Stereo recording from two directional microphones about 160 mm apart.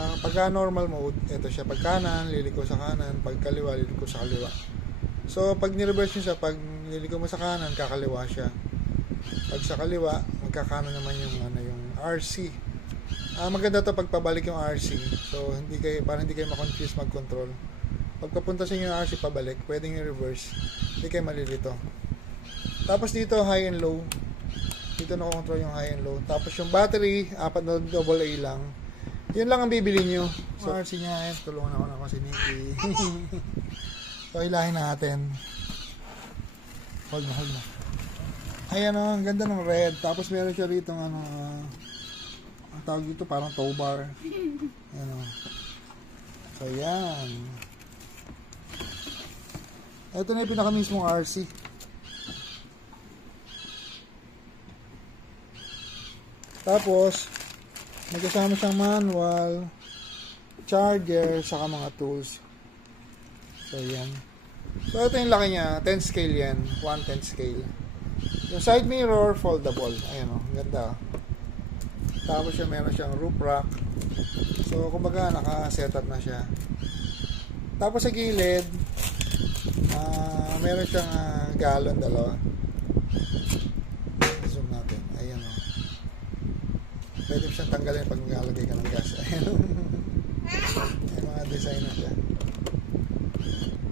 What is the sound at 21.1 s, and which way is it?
A man's voice, 5° left (ahead or behind).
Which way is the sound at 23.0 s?
5° left (ahead or behind).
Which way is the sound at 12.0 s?
5° left (ahead or behind).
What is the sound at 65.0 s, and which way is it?
Speech, centre (ahead or behind).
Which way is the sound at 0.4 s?
5° left (ahead or behind).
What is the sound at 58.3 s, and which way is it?
Speech, 20° right (ahead or behind).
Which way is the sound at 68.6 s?
5° right (ahead or behind).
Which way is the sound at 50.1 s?
40° right (ahead or behind).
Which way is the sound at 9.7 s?
5° left (ahead or behind).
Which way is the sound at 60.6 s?
60° right (ahead or behind).